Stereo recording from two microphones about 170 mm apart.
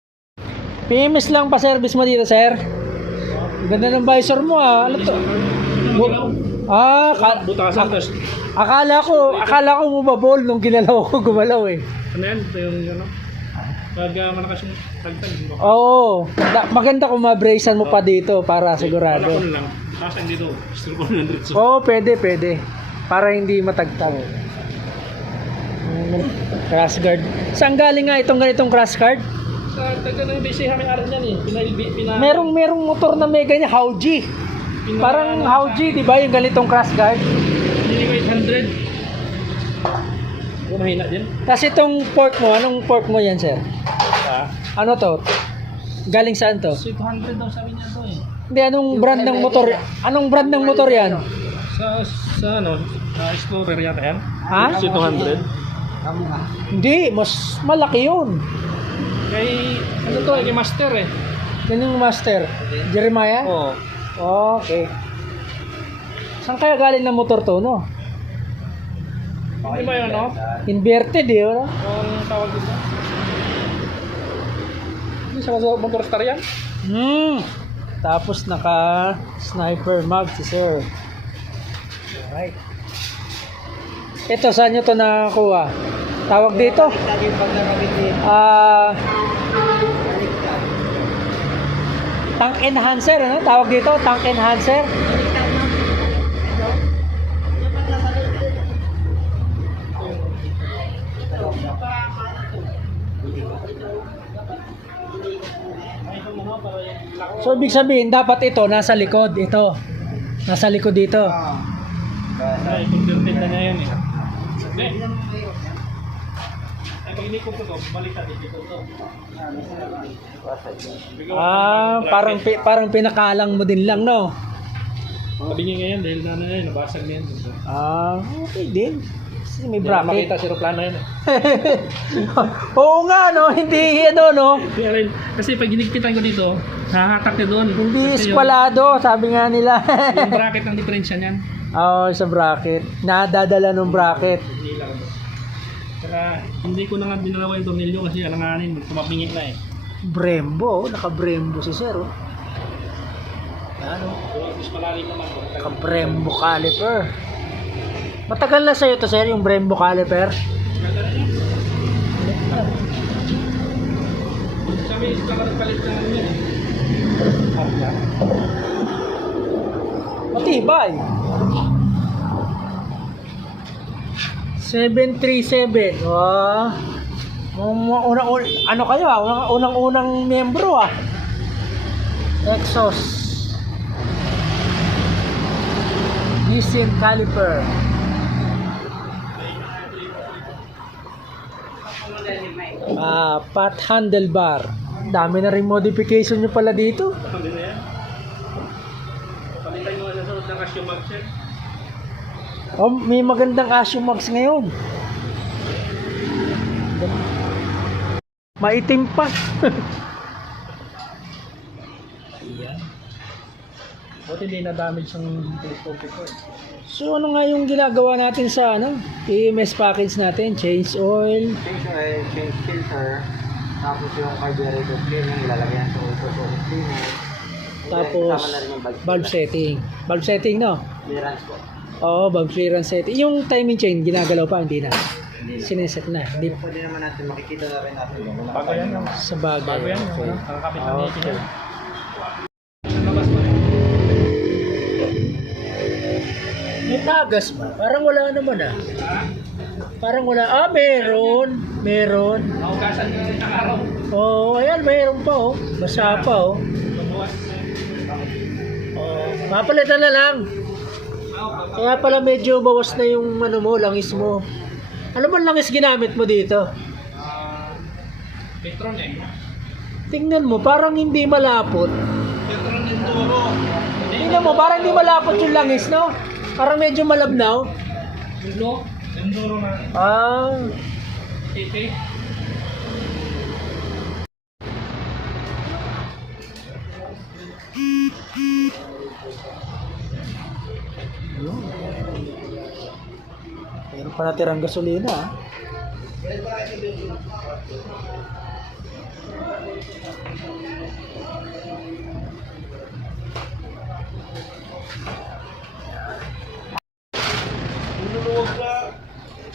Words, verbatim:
P M S lang pa service mo dito, sir. Ganda ng visor mo ah. Ano to? Ah, ka butasan tas. Akala ko, akala ko bumabol nung ginalaw ko, gumalaw eh. Ano yan? Ito yung ano? Pag uh, malakas yung tagtag. Oo. Maganda kung ma-bracean mo pa dito para sigurado. Palakon lang. Tapos dito, one hundred. Oo, pwede, pwede. Para hindi matagtag. Crash guard. Saan galing nga itong ganitong crash guard? Sa taga ng B C kami aral yan eh. Pina, pina, merong, merong motor na may ganyan, Hauji. Pina, parang Hauji, di ba yung ganitong crash guard? Hindi ko eight hundred. Oh, mahina din. Tapos itong fork mo, anong fork mo yan, sir? Ah? Ano to? Galing saan to? six hundred daw sabi niya to eh. Hindi, anong yung brand ng motor? Anong brand ng motor yan? Sa, sa ano? Sa Explorer yata yan? Ha? six hundred. Hindi, mas malaki yun. Kay, ano to eh, kay Master eh. Yan yung Master? Jeremiah? Oo. Oh. Okay. Saan kaya galing ng motor to, no? Hindi ba yun, no? Inverted eh, no? Ang tawag dito. Hindi sa motor star yan? Hmm. Tapos naka sniper mag si sir. Alright. Ito, saan nyo to nakakuha? Tawag dito? Ah... Uh, tank enhancer, ano? Tawag dito? Tank enhancer? So, ibig sabihin, dapat ito nasa likod. Ito. Nasa likod dito. Ay, converted na niya yun eh. Okay. Ay, pag inikot ko to, baliktad dito to. Ah, parang parang pinakalang mo din lang, no? Kabingi ngayon dahil na na yan, nabasag na yan. Ah, okay din. Kasi may bracket. Makita si aeroplano yan eh. Oo nga, no? Hindi, ano, no? Kasi pag ginigpitan ko dito, nahatak niya doon. Hindi espalado, sabi nga nila. Yung bracket ng diferensya niyan. Oo, oh, sa bracket. Nadadala ng bracket. Saka hindi ko na nga dinalawa yung tornilyo kasi alanganin, tumapingi na eh. Brembo, naka-Brembo si sir. Oh. Ano? Naka-Brembo caliper. Matagal na sa'yo to sir, yung Brembo caliper? Sabi, isa ka nagpalit na namin yan eh. Matibay. seven three seven. Wow. Unang, unang, ano kayo ah? Unang, unang, unang membro ah. Exhaust. Missing caliper. Ah, pat handlebar. Dami na rin modification nyo pala dito. Dami na yan. Palitan nyo na sa ng Casio Max eh. Oh, may magandang Casio Max ngayon. Maitim pa. Ayan. Buti hindi na-damage yung telescope ko. So ano nga yung ginagawa natin sa ano? E M S package natin, change oil, change oil, change filter, tapos yung carburetor cleaning, ilalagay sa oil source oil cleaner. Tapos valve setting. Valve setting no? Clearance po. Oo, valve clearance setting. Yung timing chain ginagalaw pa, hindi na. Sineset na. Hindi pwede naman natin makikita na rin natin. Bago yan yung sa bagay. Bago yan yung kakapit ng okay. Niya. May tagas ba? Parang wala naman ah. Parang wala. Ah, meron. Meron. Naugasan nyo rin ng araw. Oo, ayan, meron pa oh. Basa pa oh. Oh, mapalitan na lang. Kaya pala medyo bawas na yung ano mo, langis mo. Ano ba langis ginamit mo dito? Uh, Petronet. Tingnan mo, parang hindi malapot. Petronet to ako. Tingnan mo, parang hindi malapot yung langis, no? Parang medyo malabnaw. No? Enduro na. Ah. Titi. Meron pa natirang gasolina ah. Luluwag ka.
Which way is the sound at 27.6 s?
60° right (ahead or behind).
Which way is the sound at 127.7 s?
35° right (ahead or behind).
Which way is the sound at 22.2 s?
10° right (ahead or behind).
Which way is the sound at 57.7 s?
25° right (ahead or behind).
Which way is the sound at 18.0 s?
35° right (ahead or behind).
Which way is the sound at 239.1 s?
35° right (ahead or behind).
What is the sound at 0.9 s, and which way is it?
A man's voice, 30° right (ahead or behind).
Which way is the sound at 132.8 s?
15° right (ahead or behind).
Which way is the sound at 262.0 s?
25° right (ahead or behind).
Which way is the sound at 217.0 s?
40° right (ahead or behind).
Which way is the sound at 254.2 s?
50° right (ahead or behind).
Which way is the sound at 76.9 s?
40° right (ahead or behind).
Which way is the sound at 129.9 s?
30° right (ahead or behind).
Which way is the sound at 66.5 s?
35° right (ahead or behind).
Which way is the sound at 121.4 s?
35° right (ahead or behind).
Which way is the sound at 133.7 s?
30° right (ahead or behind).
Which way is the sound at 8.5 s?
20° right (ahead or behind).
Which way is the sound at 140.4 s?
55° right (ahead or behind).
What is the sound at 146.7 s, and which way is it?
A man's voice, 30° right (ahead or behind).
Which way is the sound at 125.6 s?
45° right (ahead or behind).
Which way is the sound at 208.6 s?
15° left (ahead or behind).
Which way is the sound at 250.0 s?
55° right (ahead or behind).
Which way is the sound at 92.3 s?
35° right (ahead or behind).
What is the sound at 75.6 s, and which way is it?
Speech, 15° right (ahead or behind).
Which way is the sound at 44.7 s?
35° right (ahead or behind).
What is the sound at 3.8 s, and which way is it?
A woman's voice, 45° right (ahead or behind).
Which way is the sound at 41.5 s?
50° right (ahead or behind).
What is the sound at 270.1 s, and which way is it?
A man's voice, 30° right (ahead or behind).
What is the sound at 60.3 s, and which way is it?
Speech, 30° right (ahead or behind).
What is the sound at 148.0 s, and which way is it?
Speech, 50° right (ahead or behind).